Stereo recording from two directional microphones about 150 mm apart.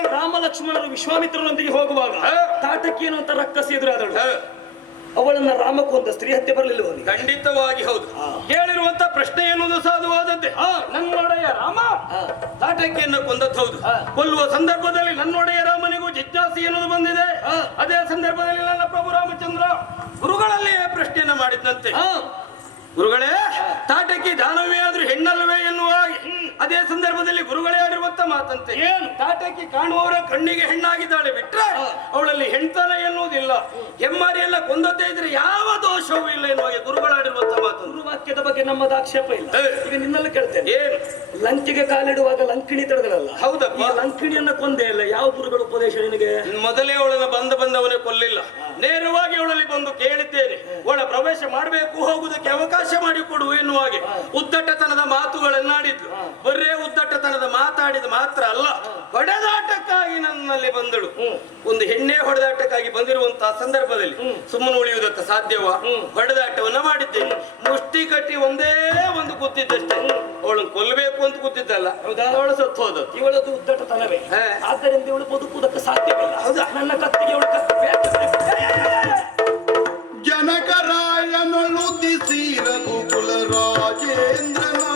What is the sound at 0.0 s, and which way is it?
A man's voice, 25° left (ahead or behind).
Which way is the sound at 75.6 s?
20° left (ahead or behind).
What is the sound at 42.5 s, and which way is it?
A man's voice, 25° left (ahead or behind).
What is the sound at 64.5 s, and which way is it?
A man's voice, 25° left (ahead or behind).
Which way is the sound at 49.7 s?
25° left (ahead or behind).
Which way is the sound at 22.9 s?
25° left (ahead or behind).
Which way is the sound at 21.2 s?
25° left (ahead or behind).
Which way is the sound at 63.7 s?
25° left (ahead or behind).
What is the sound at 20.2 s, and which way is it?
A man's voice, 25° left (ahead or behind).